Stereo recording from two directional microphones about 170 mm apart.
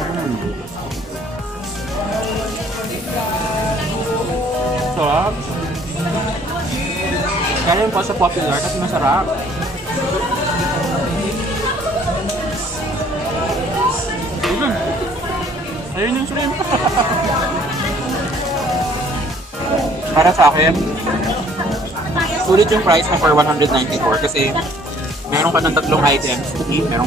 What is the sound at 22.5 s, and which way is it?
Speech, 20° right (ahead or behind).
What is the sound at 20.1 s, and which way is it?
Speech, 20° right (ahead or behind).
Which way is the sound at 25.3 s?
20° right (ahead or behind).